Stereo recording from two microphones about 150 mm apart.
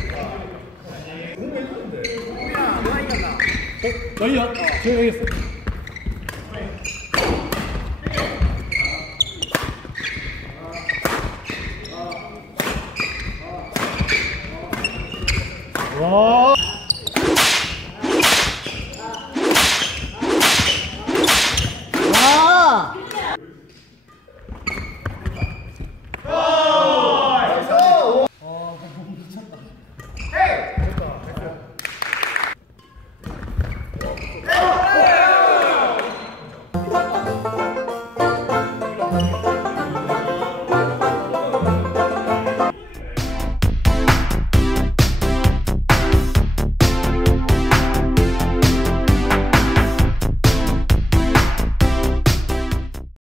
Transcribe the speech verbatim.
공이야, 내가 이겼나? 어? 나 이겼어? 제가 이겼어. 와.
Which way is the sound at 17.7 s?
Centre (ahead or behind).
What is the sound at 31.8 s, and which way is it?
Music, 80° left.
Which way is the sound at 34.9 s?
90° left.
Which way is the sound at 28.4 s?
90° left.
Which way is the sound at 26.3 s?
Centre (ahead or behind).